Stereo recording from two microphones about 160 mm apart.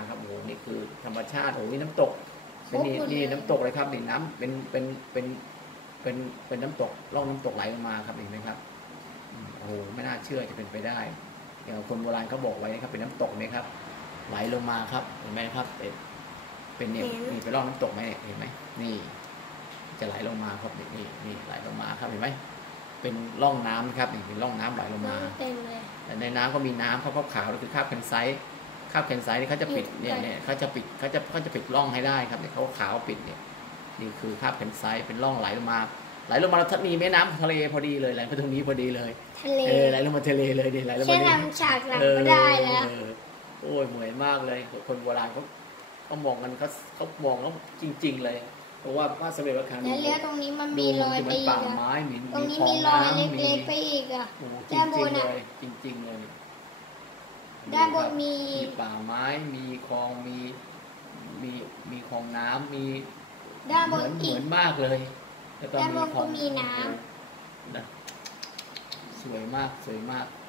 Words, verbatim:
ครับโอ้นี่คือธรรมชาติโอ้นี่น้ำตกนี่นี่น้ำตกเลยครับนี่น้ำเป็นเป็นเป็นเป็นเป็นน้ำตกร่องน้ำตกไหลมาครับเห็นไหมครับโอ้โหไม่น่าเชื่อจะเป็นไปได้อย่างคนโบราณเขาบอกไว้นะครับเป็นน้ำตกไหมครับไหลลงมาครับเห็นไหมครับเป็นเนี่ยนี่เป็นร่องน้ำตกไหมเห็นไหมนี่จะไหลลงมาครับนี่นี่ไหลลงมาครับเห็นไหมเป็นร่องน้ำครับนี่เป็นร่องน้ำไหลลงมาแต่ในน้ำก็มีน้ำเขาขาวๆคือคราบแคนไซต์คราบแคนไซต์นี่เขาจะปิดเนี่ยเนี่ยเขาจะปิดเขาจะเขาจะปิดร่องให้ได้ครับเนี่ยเขาขาวปิดเนี่ยนี่คือคราบแคนไซต์เป็นร่องไหลลงมาไหลลงมาแล้วมีแม่น้ำทะเลพอดีเลยไหลไปตรงนี้พอดีเลยทะเลเออไหลลงมาทะเลเลยดิไหลลงมาแค่ทำฉากหลังก็ได้แล้วโอ้ยเหมือนมากเลยคนโบราณเขาเขามองกันเขาเขามองแล้วจริงๆเลยเพราะว่าพระสมเด็จพระครั้งนี้แล้วตรงนี้มันมีรอยไปอีกอะตรงนี้มีรอยเล็กๆไปอีกอะด้านบนอะจริงๆเลยด้านบนมีป่าไม้มีคลองมีมีมีคลองน้ำมีด้านบนเหมือนมากเลยด้านบนก็มีน้ำนะสวยมากสวยมาก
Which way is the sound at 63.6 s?
30° left (ahead or behind).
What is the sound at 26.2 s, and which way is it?
A man's voice, 75° left (ahead or behind).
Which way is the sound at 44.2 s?
70° left (ahead or behind).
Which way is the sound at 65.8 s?
30° left (ahead or behind).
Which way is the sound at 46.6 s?
65° left (ahead or behind).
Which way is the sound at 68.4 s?
90° left.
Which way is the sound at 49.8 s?
25° left (ahead or behind).